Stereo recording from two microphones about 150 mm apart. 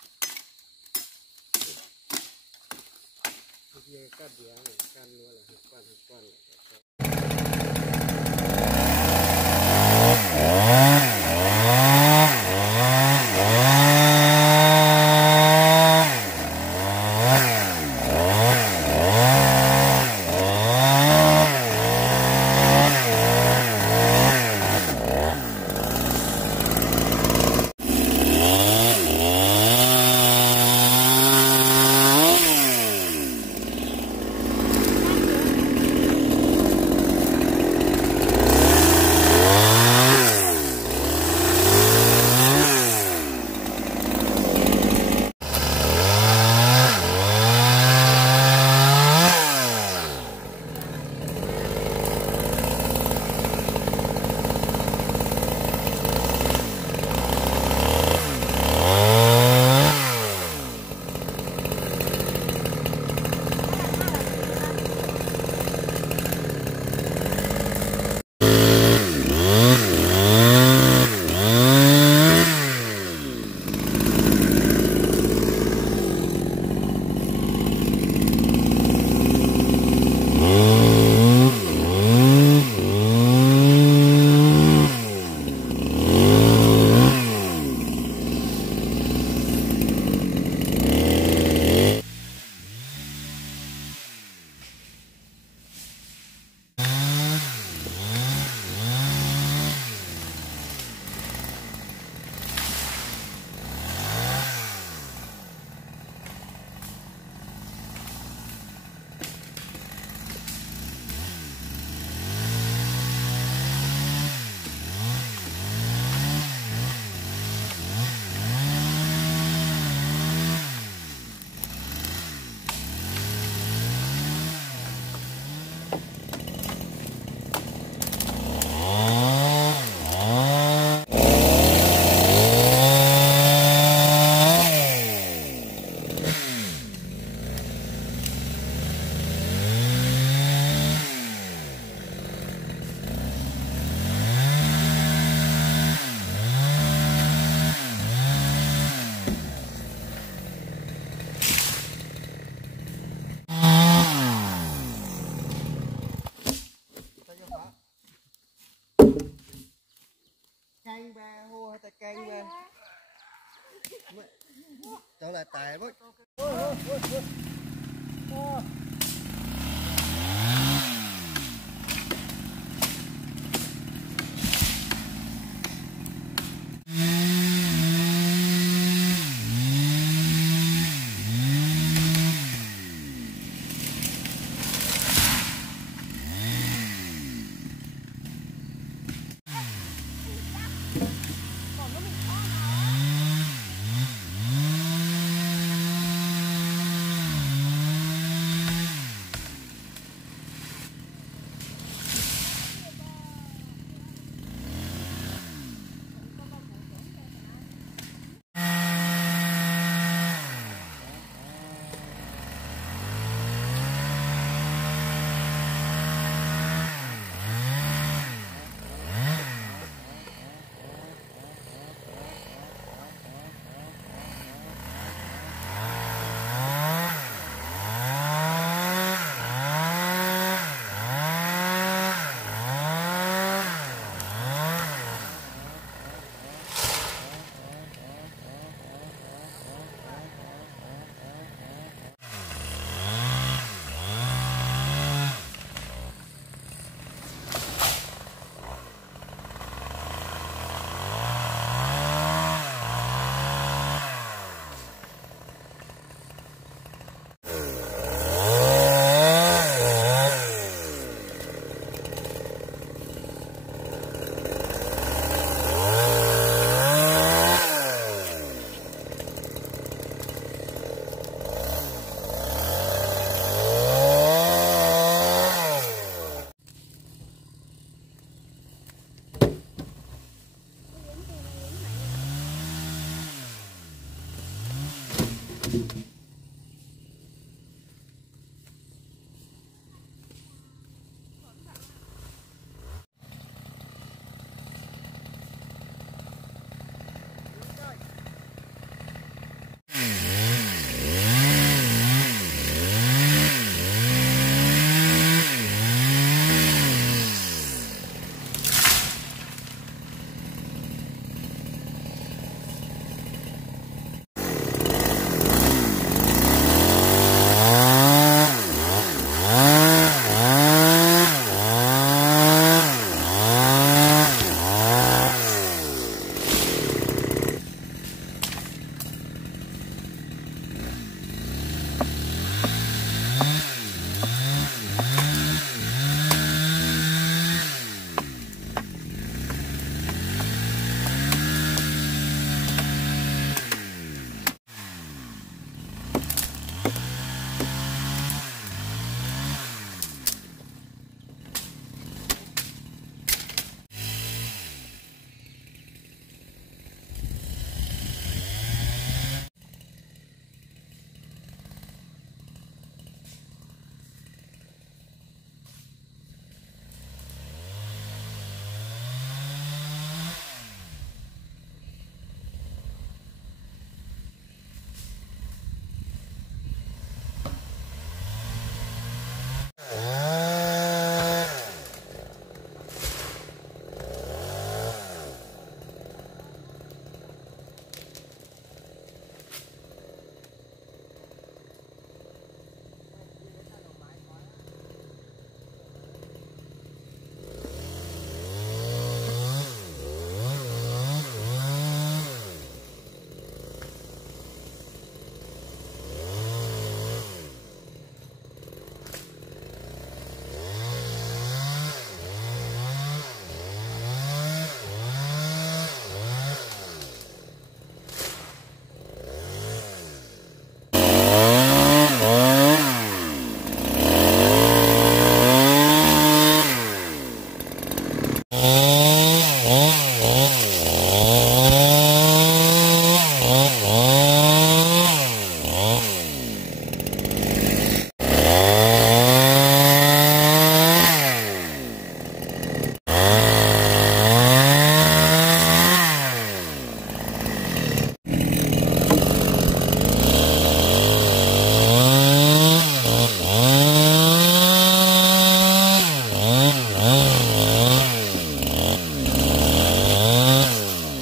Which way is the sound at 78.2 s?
60° left (ahead or behind).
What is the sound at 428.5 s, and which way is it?
Chainsaw, 45° right (ahead or behind).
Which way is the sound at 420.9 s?
5° right (ahead or behind).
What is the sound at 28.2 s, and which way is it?
Chainsaw, 45° right (ahead or behind).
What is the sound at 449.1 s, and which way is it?
Vehicle, 35° right (ahead or behind).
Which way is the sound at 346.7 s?
5° right (ahead or behind).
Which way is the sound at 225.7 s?
10° left (ahead or behind).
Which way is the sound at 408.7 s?
25° left (ahead or behind).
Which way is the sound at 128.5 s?
45° left (ahead or behind).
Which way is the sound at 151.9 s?
90° left.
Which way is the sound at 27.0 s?
15° left (ahead or behind).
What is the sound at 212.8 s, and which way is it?
Chainsaw, 10° left (ahead or behind).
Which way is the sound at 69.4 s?
5° right (ahead or behind).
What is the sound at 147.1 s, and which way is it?
Chainsaw, 90° left.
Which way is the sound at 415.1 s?
25° left (ahead or behind).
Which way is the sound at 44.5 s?
40° right (ahead or behind).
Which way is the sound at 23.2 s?
10° left (ahead or behind).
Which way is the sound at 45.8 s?
5° right (ahead or behind).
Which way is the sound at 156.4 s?
35° left (ahead or behind).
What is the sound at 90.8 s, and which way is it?
Vehicle, 65° left (ahead or behind).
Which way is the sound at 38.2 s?
Centre (ahead or behind).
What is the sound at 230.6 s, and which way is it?
Chainsaw, 10° left (ahead or behind).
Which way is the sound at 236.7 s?
Centre (ahead or behind).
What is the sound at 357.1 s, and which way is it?
Chainsaw, 75° right (ahead or behind).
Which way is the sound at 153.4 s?
30° right (ahead or behind).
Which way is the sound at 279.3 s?
30° left (ahead or behind).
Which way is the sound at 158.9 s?
5° left (ahead or behind).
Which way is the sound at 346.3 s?
5° left (ahead or behind).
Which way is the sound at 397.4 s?
25° left (ahead or behind).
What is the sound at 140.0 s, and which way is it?
Chainsaw, 90° left.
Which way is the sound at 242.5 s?
15° left (ahead or behind).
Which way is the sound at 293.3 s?
35° left (ahead or behind).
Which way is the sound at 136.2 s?
90° left.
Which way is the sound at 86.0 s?
60° left (ahead or behind).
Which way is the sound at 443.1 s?
10° right (ahead or behind).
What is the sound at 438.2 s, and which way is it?
Chainsaw, 5° right (ahead or behind).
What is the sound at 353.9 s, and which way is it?
Chainsaw, 75° right (ahead or behind).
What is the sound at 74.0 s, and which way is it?
Chainsaw, 5° left (ahead or behind).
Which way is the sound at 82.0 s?
60° left (ahead or behind).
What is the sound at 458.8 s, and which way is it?
Chainsaw, 40° right (ahead or behind).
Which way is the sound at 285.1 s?
25° left (ahead or behind).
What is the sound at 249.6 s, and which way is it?
Chainsaw, 15° left (ahead or behind).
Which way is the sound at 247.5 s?
30° left (ahead or behind).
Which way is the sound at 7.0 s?
10° left (ahead or behind).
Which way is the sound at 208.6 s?
10° left (ahead or behind).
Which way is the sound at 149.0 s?
90° left.